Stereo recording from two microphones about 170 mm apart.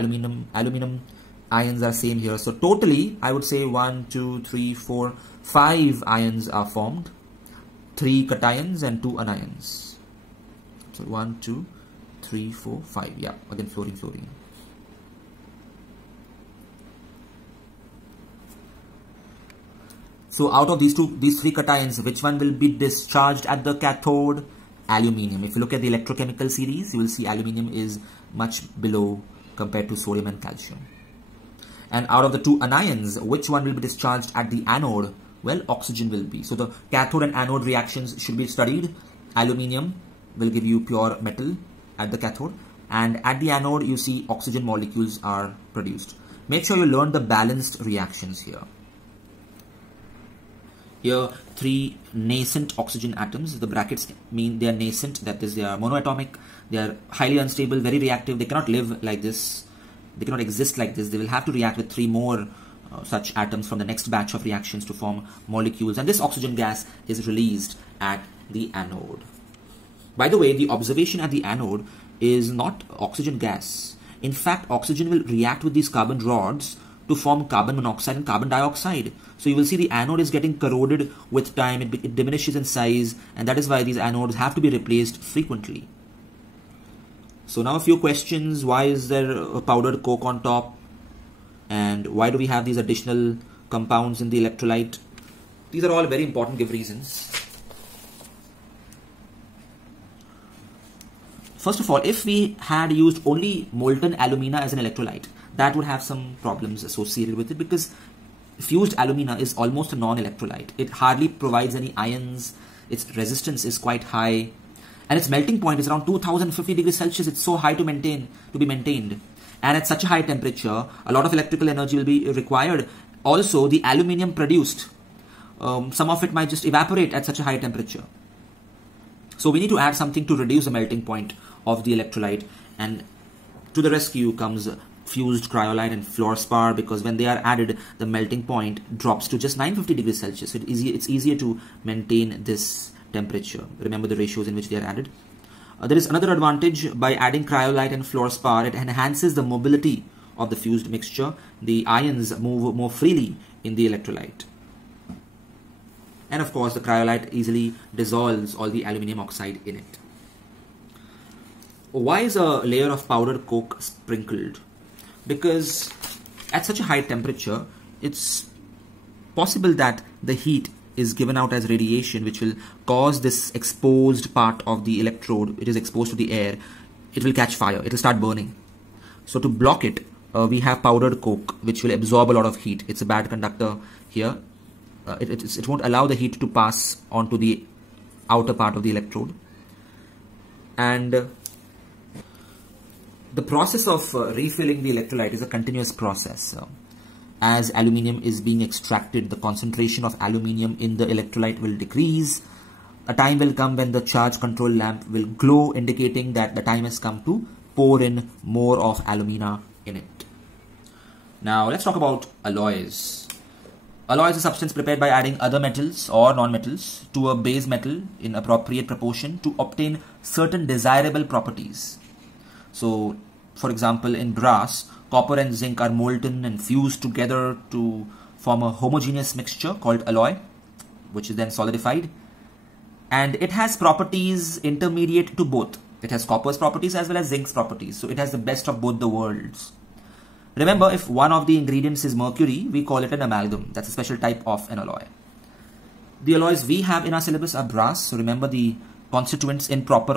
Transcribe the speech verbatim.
aluminum, aluminum ions are same here. So totally I would say one, two, three, four, five ions are formed. Three cations and two anions. So one, two, three, four, five. Yeah, again fluorine, fluorine. So out of these two, these three cations, which one will be discharged at the cathode? Aluminium. If you look at the electrochemical series, you will see aluminium is much below compared to sodium and calcium. And out of the two anions, which one will be discharged at the anode? Well, oxygen will be. So the cathode and anode reactions should be studied. Aluminium will give you pure metal at the cathode, and at the anode you see oxygen molecules are produced. Make sure you learn the balanced reactions here. Here three nascent oxygen atoms. The brackets mean they are nascent, that is they are monoatomic, they are highly unstable, very reactive. They cannot live like this, they cannot exist like this. They will have to react with three more uh, such atoms from the next batch of reactions to form molecules, and this oxygen gas is released at the anode. By the way, the observation at the anode is not oxygen gas. In fact, oxygen will react with these carbon rods to form carbon monoxide and carbon dioxide. So you will see the anode is getting corroded with time, it, it diminishes in size, and that is why these anodes have to be replaced frequently. So now a few questions. Why is there a powdered coke on top? And why do we have these additional compounds in the electrolyte? These are all very important, give reasons. First of all, if we had used only molten alumina as an electrolyte, that would have some problems associated with it, because fused alumina is almost a non-electrolyte. It hardly provides any ions, its resistance is quite high, and its melting point is around two thousand fifty degrees Celsius. It's so high to maintain, to be maintained. And at such a high temperature, a lot of electrical energy will be required. Also, the aluminium produced, um, some of it might just evaporate at such a high temperature. So we need to add something to reduce the melting point of the electrolyte, and to the rescue comes fused cryolite and fluorspar, because when they are added, the melting point drops to just nine hundred fifty degrees Celsius. It is, it's easier to maintain this temperature. Remember the ratios in which they are added. Uh, there is another advantage by adding cryolite and fluorspar. It enhances the mobility of the fused mixture. The ions move more freely in the electrolyte. And of course, the cryolite easily dissolves all the aluminium oxide in it. Why is a layer of powdered coke sprinkled? Because at such a high temperature, it's possible that the heat is given out as radiation, which will cause this exposed part of the electrode, it is exposed to the air, it will catch fire, it will start burning. So to block it, uh, we have powdered coke, which will absorb a lot of heat. It's a bad conductor here. Uh, it, it, it won't allow the heat to pass onto the outer part of the electrode. And uh, the process of uh, refilling the electrolyte is a continuous process. Uh, as aluminium is being extracted, the concentration of aluminium in the electrolyte will decrease. A time will come when the charge control lamp will glow, indicating that the time has come to pour in more of alumina in it. Now let's talk about alloys. Alloy is a substance prepared by adding other metals or non-metals to a base metal in appropriate proportion to obtain certain desirable properties. So, for example, in brass, copper and zinc are molten and fused together to form a homogeneous mixture called alloy, which is then solidified. And it has properties intermediate to both. It has copper's properties as well as zinc's properties. So it has the best of both the worlds. Remember, if one of the ingredients is mercury, we call it an amalgam. That's a special type of an alloy. The alloys we have in our syllabus are brass. So remember the constituents in proper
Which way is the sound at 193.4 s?
15° left (ahead or behind).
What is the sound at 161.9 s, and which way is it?
Speech, centre (ahead or behind).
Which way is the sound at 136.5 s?
Centre (ahead or behind).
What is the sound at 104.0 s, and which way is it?
Speech, centre (ahead or behind).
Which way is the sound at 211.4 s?
Centre (ahead or behind).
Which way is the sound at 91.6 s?
Centre (ahead or behind).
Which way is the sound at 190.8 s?
10° left (ahead or behind).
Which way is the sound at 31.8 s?
20° left (ahead or behind).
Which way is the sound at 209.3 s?
10° left (ahead or behind).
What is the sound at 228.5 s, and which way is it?
A man's voice, centre (ahead or behind).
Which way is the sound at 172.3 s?
Centre (ahead or behind).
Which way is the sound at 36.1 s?
20° left (ahead or behind).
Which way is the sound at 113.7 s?
Centre (ahead or behind).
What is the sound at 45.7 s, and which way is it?
A man's voice, 20° left (ahead or behind).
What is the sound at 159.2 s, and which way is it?
Speech, centre (ahead or behind).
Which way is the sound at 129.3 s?
Centre (ahead or behind).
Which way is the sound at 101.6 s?
Centre (ahead or behind).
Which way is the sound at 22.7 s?
15° left (ahead or behind).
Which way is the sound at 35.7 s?
35° left (ahead or behind).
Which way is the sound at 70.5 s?
Centre (ahead or behind).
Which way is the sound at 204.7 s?
20° left (ahead or behind).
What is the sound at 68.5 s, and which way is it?
A man's voice, centre (ahead or behind).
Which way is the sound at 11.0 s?
20° left (ahead or behind).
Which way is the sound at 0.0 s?
25° left (ahead or behind).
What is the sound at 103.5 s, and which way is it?
Speech, 15° left (ahead or behind).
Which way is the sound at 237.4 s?
10° left (ahead or behind).